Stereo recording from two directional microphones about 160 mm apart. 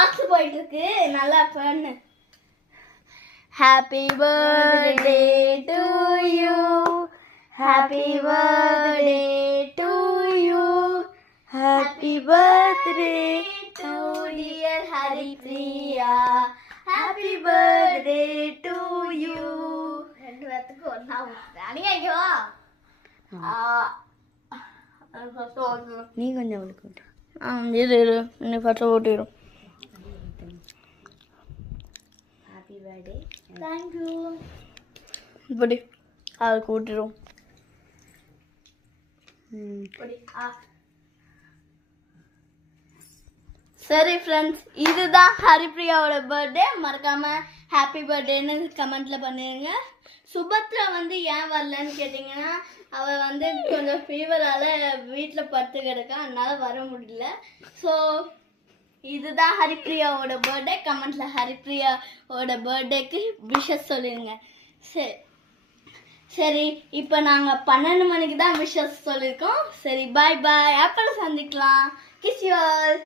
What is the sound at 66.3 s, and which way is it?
A woman's voice, 30° right (ahead or behind).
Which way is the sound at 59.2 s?
15° right (ahead or behind).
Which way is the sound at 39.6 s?
20° right (ahead or behind).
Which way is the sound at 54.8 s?
25° right (ahead or behind).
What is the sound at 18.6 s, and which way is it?
Music, centre (ahead or behind).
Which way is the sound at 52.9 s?
20° right (ahead or behind).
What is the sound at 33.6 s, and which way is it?
Speech, 20° right (ahead or behind).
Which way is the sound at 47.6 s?
5° right (ahead or behind).